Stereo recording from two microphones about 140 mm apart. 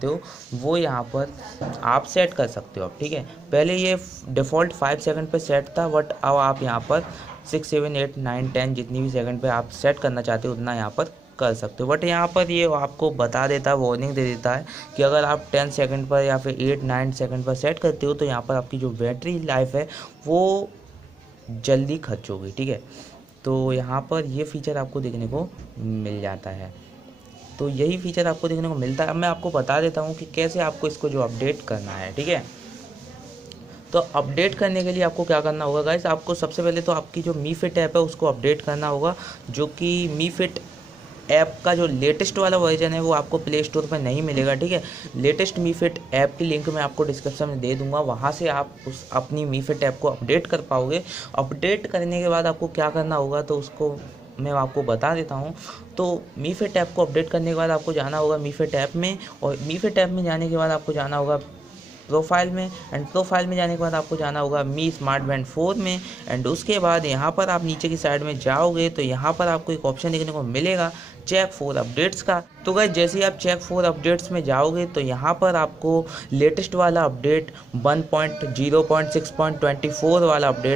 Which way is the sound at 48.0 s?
10° right (ahead or behind).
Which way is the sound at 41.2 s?
15° right (ahead or behind).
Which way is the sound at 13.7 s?
20° right (ahead or behind).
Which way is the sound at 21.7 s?
15° right (ahead or behind).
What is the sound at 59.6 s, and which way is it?
Speech, centre (ahead or behind).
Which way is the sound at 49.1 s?
25° right (ahead or behind).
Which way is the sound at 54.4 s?
5° right (ahead or behind).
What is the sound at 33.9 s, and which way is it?
A man's voice, 10° right (ahead or behind).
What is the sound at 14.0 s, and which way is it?
Speech, 10° right (ahead or behind).